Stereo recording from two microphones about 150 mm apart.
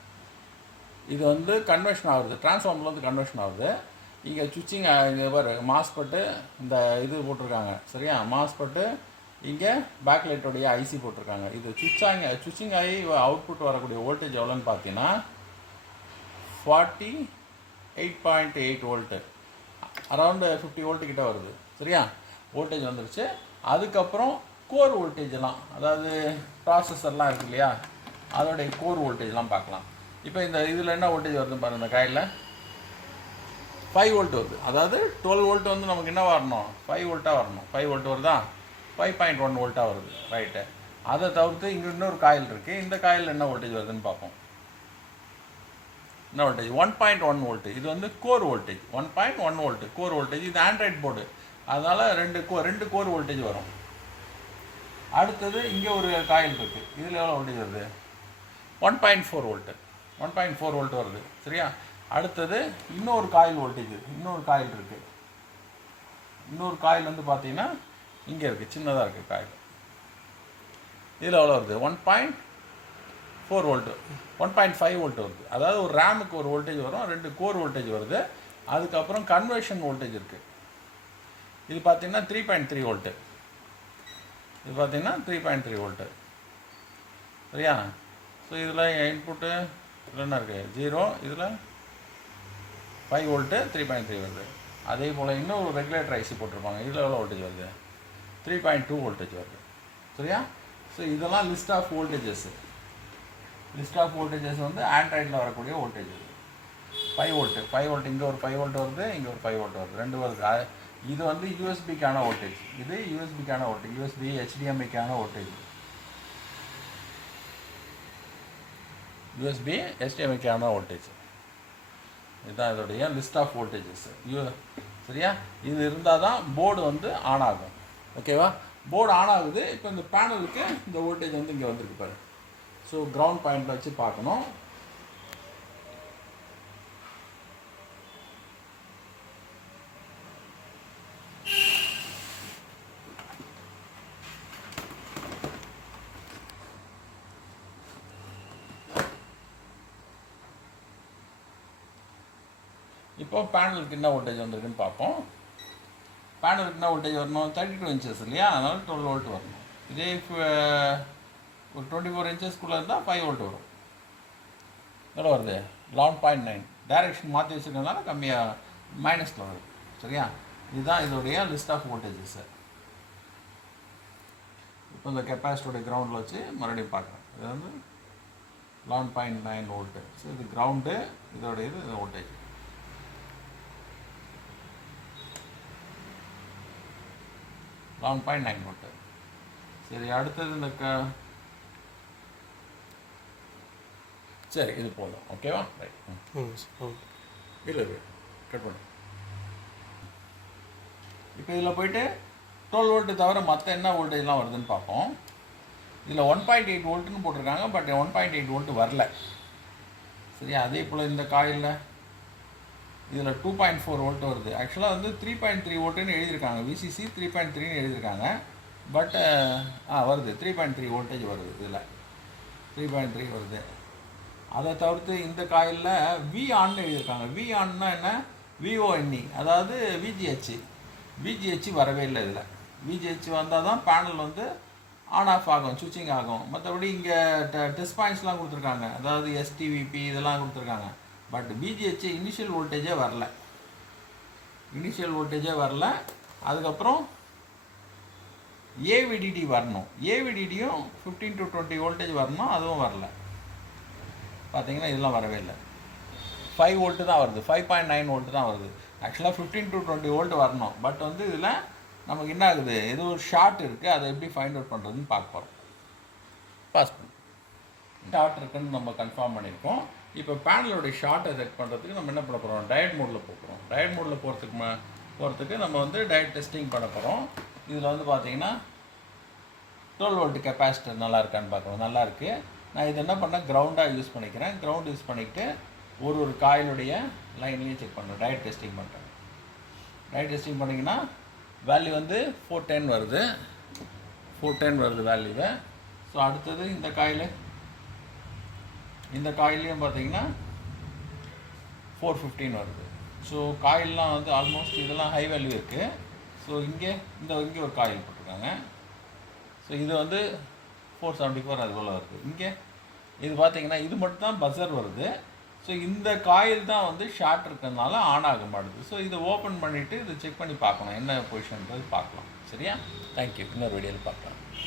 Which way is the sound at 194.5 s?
90° left.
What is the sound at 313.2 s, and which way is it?
A man's voice, 55° left (ahead or behind).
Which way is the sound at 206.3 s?
60° left (ahead or behind).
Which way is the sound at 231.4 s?
50° left (ahead or behind).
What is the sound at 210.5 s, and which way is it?
Speech, 55° left (ahead or behind).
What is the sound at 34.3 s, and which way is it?
A man's voice, 65° left (ahead or behind).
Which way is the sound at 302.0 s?
55° left (ahead or behind).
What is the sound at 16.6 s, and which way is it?
Speech, 60° left (ahead or behind).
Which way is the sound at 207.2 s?
45° left (ahead or behind).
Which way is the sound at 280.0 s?
50° left (ahead or behind).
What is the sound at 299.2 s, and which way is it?
A man's voice, 60° left (ahead or behind).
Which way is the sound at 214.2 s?
50° left (ahead or behind).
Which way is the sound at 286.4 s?
60° left (ahead or behind).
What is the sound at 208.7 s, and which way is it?
Speech, 60° left (ahead or behind).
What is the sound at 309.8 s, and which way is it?
A man's voice, 50° left (ahead or behind).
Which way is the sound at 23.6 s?
40° left (ahead or behind).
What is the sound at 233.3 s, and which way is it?
Speech, 50° left (ahead or behind).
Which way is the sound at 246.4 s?
50° left (ahead or behind).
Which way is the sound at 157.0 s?
Centre (ahead or behind).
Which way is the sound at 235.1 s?
50° left (ahead or behind).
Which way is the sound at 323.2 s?
70° left (ahead or behind).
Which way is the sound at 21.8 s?
65° left (ahead or behind).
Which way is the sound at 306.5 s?
50° left (ahead or behind).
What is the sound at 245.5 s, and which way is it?
Speech, 40° left (ahead or behind).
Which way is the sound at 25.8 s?
45° left (ahead or behind).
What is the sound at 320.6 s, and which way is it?
A man's voice, 50° left (ahead or behind).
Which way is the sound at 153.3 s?
50° left (ahead or behind).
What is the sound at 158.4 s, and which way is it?
Speech, 40° left (ahead or behind).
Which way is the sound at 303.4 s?
60° left (ahead or behind).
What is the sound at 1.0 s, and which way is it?
Speech, 75° left (ahead or behind).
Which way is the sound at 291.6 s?
55° left (ahead or behind).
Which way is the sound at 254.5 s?
50° left (ahead or behind).